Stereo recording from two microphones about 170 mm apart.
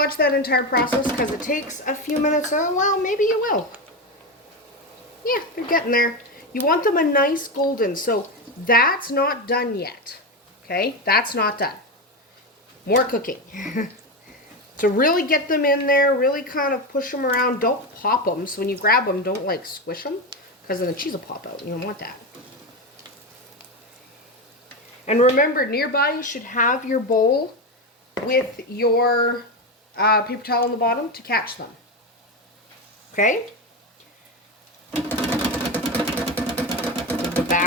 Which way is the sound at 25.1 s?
45° left (ahead or behind).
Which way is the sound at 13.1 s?
55° left (ahead or behind).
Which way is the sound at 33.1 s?
50° left (ahead or behind).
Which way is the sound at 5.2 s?
55° left (ahead or behind).